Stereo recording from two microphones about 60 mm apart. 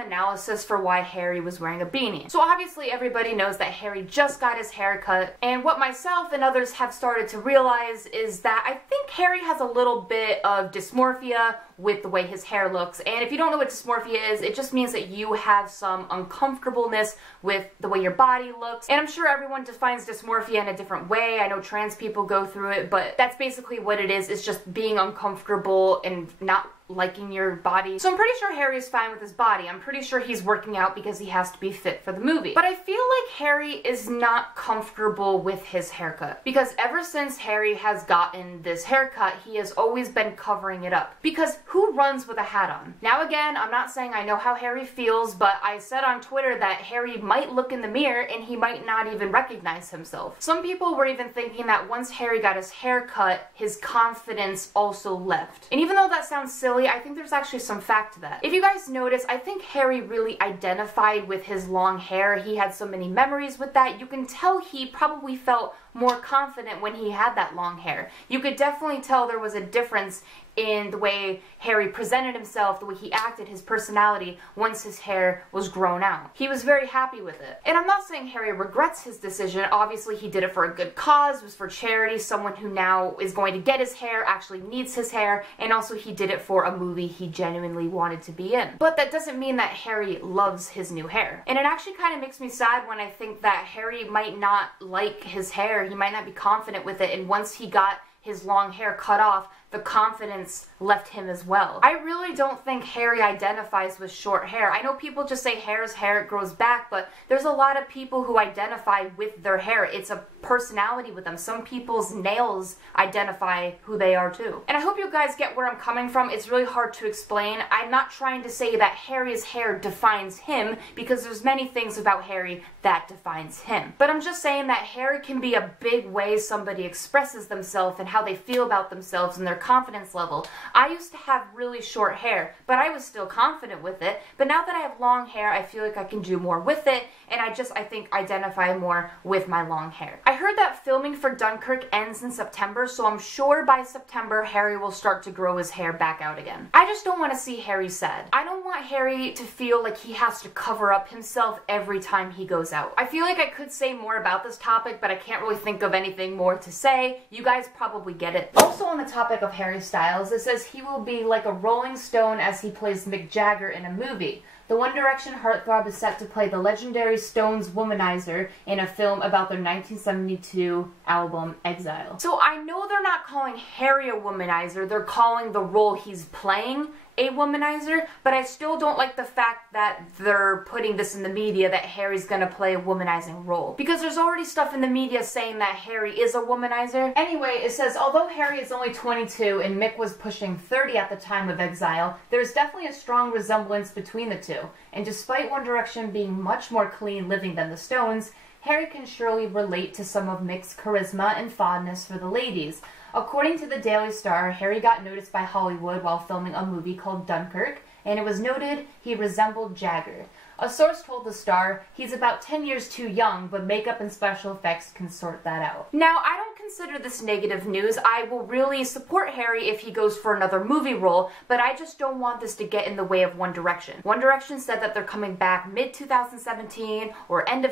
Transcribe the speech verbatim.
analysis for why Harry was wearing a beanie. So obviously everybody knows that Harry just got his hair cut, and what myself and others have started to realize is that I think Harry has a little bit of dysmorphia with the way his hair looks. And if you don't know what dysmorphia is, it just means that you have some uncomfortableness with the way your body looks. And I'm sure everyone defines dysmorphia in a different way. I know trans people go through it, but that's basically what it is. It's just being uncomfortable and not liking your body. So I'm pretty sure Harry is fine with his body. I'm pretty sure he's working out because he has to be fit for the movie. But I feel like Harry is not comfortable with his haircut, because ever since Harry has gotten this haircut, he has always been covering it up. Because who runs with a hat on? Now again, I'm not saying I know how Harry feels, but I said on Twitter that Harry might look in the mirror and he might not even recognize himself. Some people were even thinking that once Harry got his haircut, his confidence also left. And even though that sounds silly, I think there's actually some fact to that. If you guys notice, I think Harry really identified with his long hair. He had so many memories with that. You can tell he probably felt more confident when he had that long hair. You could definitely tell there was a difference in the way Harry presented himself, the way he acted, his personality, once his hair was grown out. He was very happy with it. And I'm not saying Harry regrets his decision. Obviously, he did it for a good cause. It was for charity. Someone who now is going to get his hair actually needs his hair. And also, he did it for a movie he genuinely wanted to be in. But that doesn't mean that Harry loves his new hair. And it actually kind of makes me sad when I think that Harry might not like his hair. He might not be confident with it. And once he got his long hair cut off, the confidence left him as well. I really don't think Harry identifies with short hair. I know people just say hair's hair, it grows back, but there's a lot of people who identify with their hair. It's a personality with them. Some people's nails identify who they are too. And I hope you guys get where I'm coming from. It's really hard to explain. I'm not trying to say that Harry's hair defines him, because there's many things about Harry that defines him. But I'm just saying that hair can be a big way somebody expresses themselves and how they feel about themselves and their confidence level. I used to have really short hair, but I was still confident with it. But now that I have long hair, I feel like I can do more with it, and I just, I think, identify more with my long hair. I heard that filming for Dunkirk ends in September, so I'm sure by September, Harry will start to grow his hair back out again. I just don't want to see Harry sad. I don't want Harry to feel like he has to cover up himself every time he goes out. I feel like I could say more about this topic, but I can't really think of anything more to say. You guys probably get it. Also on the topic of Harry Styles, it says he will be like a Rolling Stone as he plays Mick Jagger in a movie. The One Direction heartthrob is set to play the legendary Stones womanizer in a film about their nineteen seventy-two album, Exile. So I know they're not calling Harry a womanizer, they're calling the role he's playing a womanizer, but I still don't like the fact that they're putting this in the media that Harry's gonna play a womanizing role. Because there's already stuff in the media saying that Harry is a womanizer. Anyway, it says, although Harry is only twenty-two and Mick was pushing thirty at the time of Exile, there's definitely a strong resemblance between the two. And despite One Direction being much more clean living than the Stones, Harry can surely relate to some of Mick's charisma and fondness for the ladies. According to the Daily Star, Harry got noticed by Hollywood while filming a movie called Dunkirk, and it was noted he resembled Jagger. A source told the Star he's about ten years too young, but makeup and special effects can sort that out. Now, I don't consider this negative news. I will really support Harry if he goes for another movie role, but I just don't want this to get in the way of One Direction. One Direction said that they're coming back mid two thousand seventeen or end of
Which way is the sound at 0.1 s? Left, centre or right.
Centre.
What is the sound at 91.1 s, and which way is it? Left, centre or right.
A woman's voice, centre.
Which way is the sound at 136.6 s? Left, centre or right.
Centre.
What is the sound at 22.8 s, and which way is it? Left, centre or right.
A woman's voice, centre.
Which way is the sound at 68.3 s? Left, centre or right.
Centre.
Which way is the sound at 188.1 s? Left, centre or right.
Left.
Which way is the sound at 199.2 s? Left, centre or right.
Left.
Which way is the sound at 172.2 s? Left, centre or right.
Centre.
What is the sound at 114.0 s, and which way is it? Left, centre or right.
A woman's voice, centre.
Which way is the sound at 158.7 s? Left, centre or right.
Left.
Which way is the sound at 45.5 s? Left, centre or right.
Centre.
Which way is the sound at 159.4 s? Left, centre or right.
Left.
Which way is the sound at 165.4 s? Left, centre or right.
Left.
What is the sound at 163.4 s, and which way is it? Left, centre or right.
Speech, left.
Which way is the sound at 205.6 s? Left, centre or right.
Left.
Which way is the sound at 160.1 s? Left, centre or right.
Centre.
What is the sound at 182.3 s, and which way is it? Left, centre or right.
A woman's voice, centre.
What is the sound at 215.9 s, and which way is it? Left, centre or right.
A woman's voice, centre.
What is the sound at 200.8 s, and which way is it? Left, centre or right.
A woman's voice, left.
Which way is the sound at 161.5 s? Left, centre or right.
Centre.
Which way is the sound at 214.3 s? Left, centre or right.
Left.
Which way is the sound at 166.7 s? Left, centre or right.
Left.